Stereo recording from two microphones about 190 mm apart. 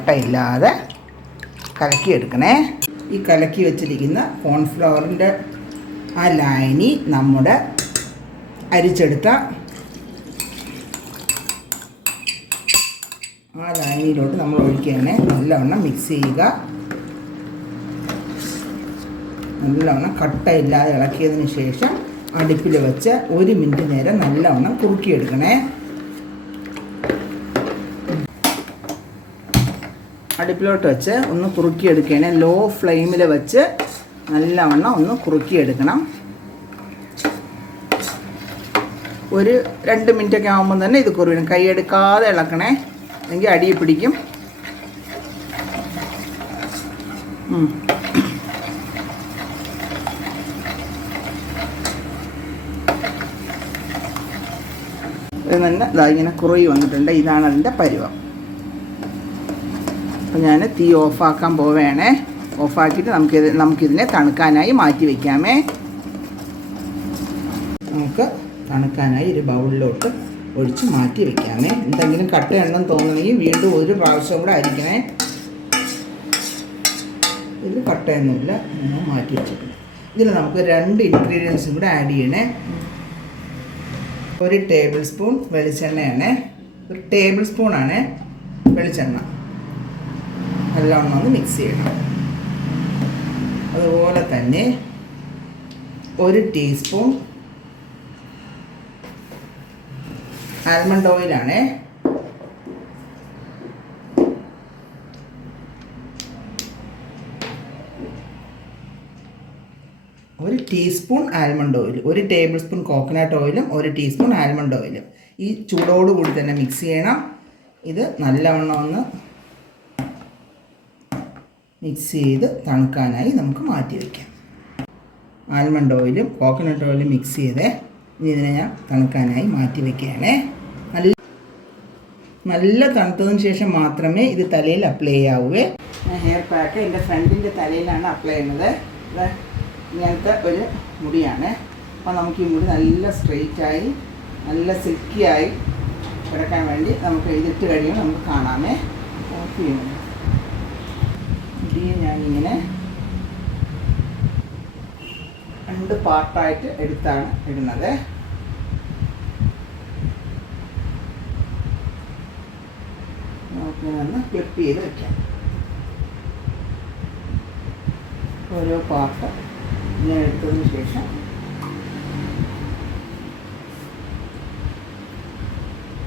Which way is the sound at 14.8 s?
50° right (ahead or behind).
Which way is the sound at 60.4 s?
10° right (ahead or behind).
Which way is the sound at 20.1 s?
55° right (ahead or behind).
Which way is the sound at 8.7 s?
35° right (ahead or behind).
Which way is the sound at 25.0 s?
55° right (ahead or behind).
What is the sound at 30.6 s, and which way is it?
Speech, 10° right (ahead or behind).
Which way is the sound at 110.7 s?
55° right (ahead or behind).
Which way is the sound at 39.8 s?
Centre (ahead or behind).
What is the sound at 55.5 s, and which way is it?
Speech, 20° right (ahead or behind).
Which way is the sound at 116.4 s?
55° right (ahead or behind).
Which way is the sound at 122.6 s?
50° right (ahead or behind).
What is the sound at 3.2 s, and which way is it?
Speech, 50° right (ahead or behind).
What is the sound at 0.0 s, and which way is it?
Speech, 5° right (ahead or behind).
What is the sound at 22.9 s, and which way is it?
Speech, 55° right (ahead or behind).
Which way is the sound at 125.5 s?
55° right (ahead or behind).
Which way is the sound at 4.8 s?
45° right (ahead or behind).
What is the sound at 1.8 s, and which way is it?
Speech, centre (ahead or behind).